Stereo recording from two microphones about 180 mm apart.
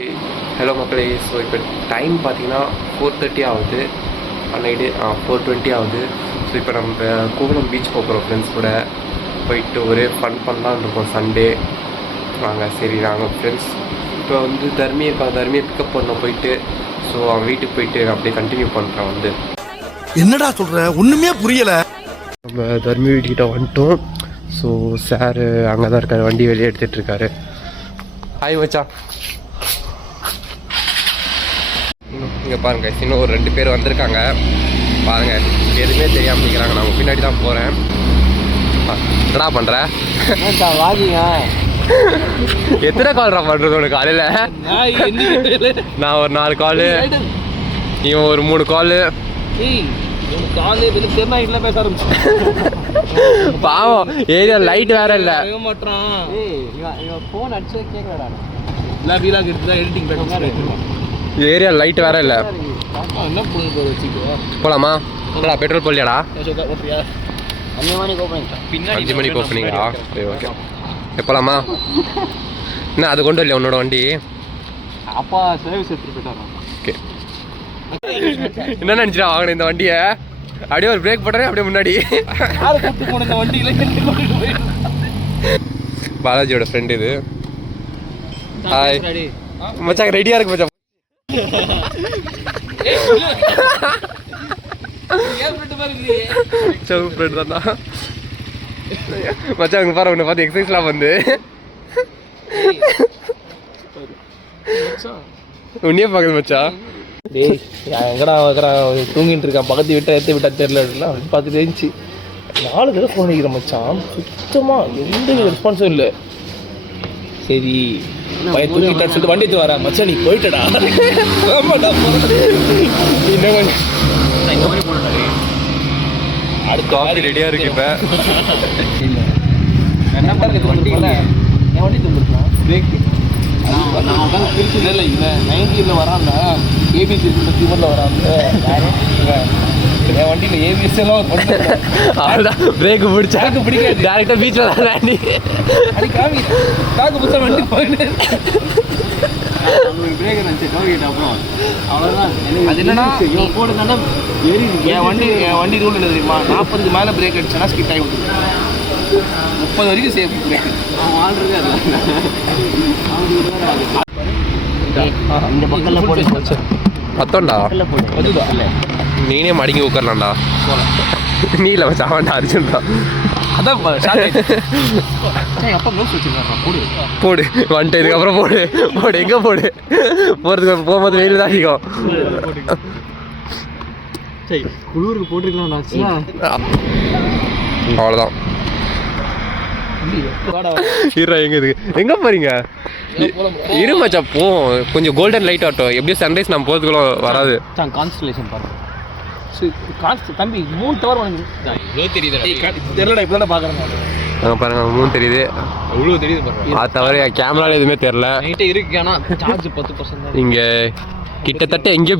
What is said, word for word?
Hello மக்களே, so இப்போ time பார்த்தீங்கன்னா ஃபோர் தேர்ட்டி ஆகுது, நைட்டு ஃபோர் டுவெண்ட்டி ஆகுது. ஸோ இப்போ நம்ம கோவளம் பீச் போகிறோம் ஃப்ரெண்ட்ஸ் கூட. போயிட்டு ஒரே ஃபன் பண்ணலான்னு இருக்கோம் சண்டே. நாங்கள் சரி நாங்கள் ஃப்ரெண்ட்ஸ் இப்போ வந்து தர்மியை தர்மியை பிக்கப் பண்ண போயிட்டு, ஸோ அவன் வீட்டுக்கு போயிட்டு அப்படியே கண்டினியூ பண்ணுறேன். வந்து என்னடா சொல்கிற, ஒன்றுமே புரியலை. நம்ம தர்மி வீட்டுக்கிட்ட வந்துட்டோம். ஸோ சார் அங்கே தான் இருக்கார், வண்டி வெளியே எடுத்துகிட்டு இருக்காரு. ஹாய் மச்சா. இங்கே பாருங்கள், இன்னும் ஒரு ரெண்டு பேர் வந்திருக்காங்க பாருங்கள். எதுவுமே தெரியாமல் நிற்கிறாங்க. நான் பின்னாடி தான் போகிறேன். என்னடா பண்ணுற? வாங்கிங்க எத்தனை கால்ரா பண்ணுறது உனக்கு காலையில்? நான் ஒரு நாலு காலு, இவன் ஒரு மூணு காலு. பாவம் ஏரியா லைட் வேற இல்லை. ஏரியா லைட் வேற இல்லை. போலாமா? பெட்ரோல் போடலையாடா? அஞ்சு மணிக்கு ஓப்பனிங்கா? சரி ஓகே, எப்போலாமா? என்ன அது கொண்டு வரலையா உன்னோட வண்டி? அப்பா சர்வீஸ் எடுத்துட்டு போயிட்டாரா? ஓகே. என்ன நினச்சிடா வாங்கின இந்த வண்டியை? அப்படியே ஒரு பிரேக் போட்டேன், அப்படியே முன்னாடி பாலாஜியோட ஃப்ரெண்டு இது. ஹாய் மச்சான், ரெடியாக இருக்கு மச்சான். மச்சான் அங்கே பாரு, உன்னை பார்த்து எக்ஸசைஸ்லாம் வந்து உன்னையே பார்க்குது மச்சான். டேய் எங்கடா வைக்கிறான், தூங்கிட்டு இருக்கான். பக்கத்து விட்டா எடுத்து விட்டா தெரியல பார்த்து தெரிஞ்சு நாலு தடவை ஃபோன் அடிக்கிறேன் மச்சான். சுத்தமாக எந்த ரெஸ்பான்ஸும் இல்லை. சரி பையன் தூங்கிட்டான்னு சொல்லிட்டு வண்டி எடுத்து வரேன். மச்சான் நீ போயிட்டடா. இன்னும் கொஞ்சம் அடுத்த காஃபி ரெடியாக இருக்கு. இப்போ என்ன பண்ணுறது வண்டி இல்லை, என் வண்டி தந்துருக்கோம் பிரேக்கு. நான் உட்காந்து பிரிச்சு இல்லை இல்லை நைன்டியில் வரான்ல, ஏபிஎஸ் டியூபரில் வரான்ல. என் வண்டியில் ஏபிஎஸ் எல்லாம் அவ்வளோதான். பிரேக்கு பிடிச்சாக்கு பிடிக்காது, டேரெக்டாக பீச்சில் தான் வண்டி அடி காமி காக்கு பிடிச்சா வண்டி போயிட்டு பிரேக் நினச்சி கவுக்கிட்ட. அப்புறம் அவ்வளோதான். அது என்னன்னா போட்டுதானே ஏறி என் வண்டி என் வண்டி ரூல் என்ன தெரியுமா? நாற்பதுக்கு மேலே பிரேக் அடிச்சேன்னா ஸ்கிட் ஆகி விட்டுருது. முப்பது வரைக்கும் சேஃப் பிரேக். ஆல்ரெடி இந்த பக்கத்தில் போட்டு பத்தோண்டா போட்டு நீனே மடங்கி உட்காரலாம்டா. நீ இல்லை சாவாண்டா அரிச்சுண்டா. அதான் போடு வந்துட்டு இதுக்கப்புறம் போடு போடு எங்கே போடு போகிறதுக்கு போகும்போது வெயில் தான் அதிகம். குளிருக்கு போட்டுருக்கலாம். அவ்வளோதான். இருடா எங்கே இருக்கு எங்கே போறீங்க? இரு மச்சா போ, கொஞ்சம் கோல்டன் லைட் ஆகட்டும். எப்படியும் சன்ரைஸ் நம்ம போகிறதுக்குள்ள வராது. கான்ஸ்டலேஷன் பாருங்க தம்பி, மூணு டவர் தெரியல. இப்போ தானே பார்க்குறேன் பாருங்க, மூணு தெரியுது. அவ்வளோ தெரியுது பாருங்க. அது தவிர கேமராவில் எதுவுமே தெரில. இருக்கு ஆனால் சார்ஜ் பத்து பர்சன்ட். இங்கே கிட்டத்தட்ட எங்கேயோ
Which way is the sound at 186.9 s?
90° left.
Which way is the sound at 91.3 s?
45° right (ahead or behind).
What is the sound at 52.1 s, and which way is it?
Speech, 20° left (ahead or behind).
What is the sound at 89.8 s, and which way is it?
Speech, 5° left (ahead or behind).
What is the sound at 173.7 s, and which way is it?
Speech, 15° left (ahead or behind).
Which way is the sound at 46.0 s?
10° left (ahead or behind).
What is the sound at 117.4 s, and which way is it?
Speech, 35° left (ahead or behind).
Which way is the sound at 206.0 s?
85° left.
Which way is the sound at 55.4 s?
60° left (ahead or behind).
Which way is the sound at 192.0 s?
5° left (ahead or behind).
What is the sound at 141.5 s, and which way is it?
Speech, 20° left (ahead or behind).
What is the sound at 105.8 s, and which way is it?
Speech, 35° left (ahead or behind).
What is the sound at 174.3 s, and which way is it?
Speech, centre (ahead or behind).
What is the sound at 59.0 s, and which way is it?
Speech, 80° left.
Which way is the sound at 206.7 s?
15° left (ahead or behind).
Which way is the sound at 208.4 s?
65° left (ahead or behind).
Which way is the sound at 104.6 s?
20° left (ahead or behind).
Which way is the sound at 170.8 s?
75° left (ahead or behind).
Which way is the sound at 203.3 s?
15° left (ahead or behind).